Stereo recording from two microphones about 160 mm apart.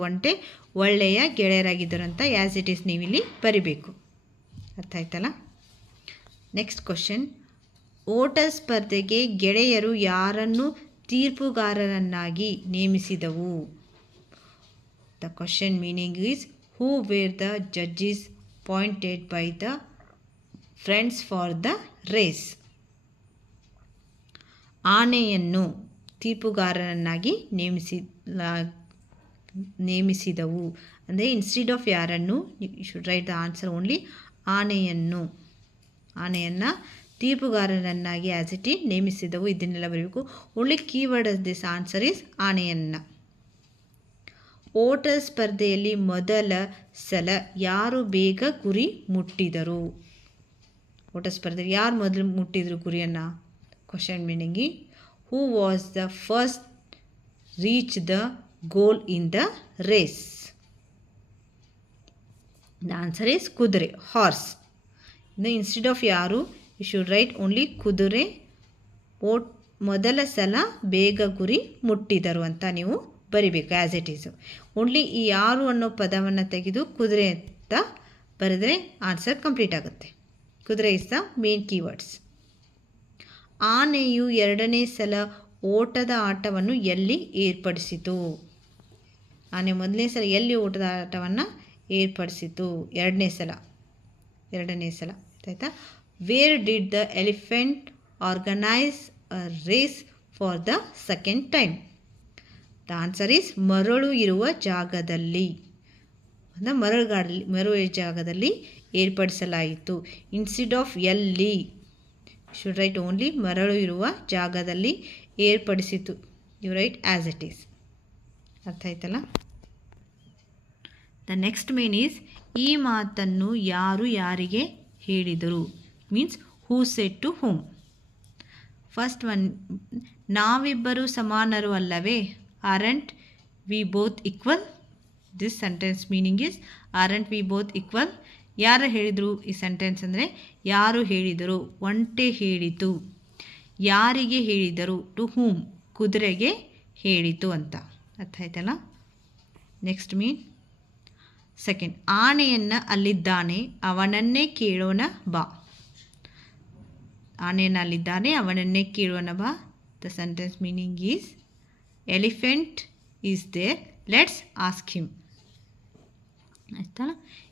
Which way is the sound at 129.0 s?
10° right (ahead or behind).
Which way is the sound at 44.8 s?
15° right (ahead or behind).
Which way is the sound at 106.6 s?
15° right (ahead or behind).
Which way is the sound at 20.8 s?
15° right (ahead or behind).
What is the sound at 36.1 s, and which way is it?
Speech, 15° right (ahead or behind).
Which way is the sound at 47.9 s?
15° right (ahead or behind).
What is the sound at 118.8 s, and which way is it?
Speech, 15° right (ahead or behind).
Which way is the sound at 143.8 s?
10° right (ahead or behind).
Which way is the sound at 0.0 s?
10° right (ahead or behind).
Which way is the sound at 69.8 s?
15° right (ahead or behind).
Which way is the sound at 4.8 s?
15° right (ahead or behind).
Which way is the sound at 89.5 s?
10° right (ahead or behind).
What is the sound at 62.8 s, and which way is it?
Speech, 10° right (ahead or behind).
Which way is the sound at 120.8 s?
10° right (ahead or behind).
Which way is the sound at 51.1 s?
15° right (ahead or behind).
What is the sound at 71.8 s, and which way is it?
A woman's voice, 15° right (ahead or behind).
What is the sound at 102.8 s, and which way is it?
Speech, 15° right (ahead or behind).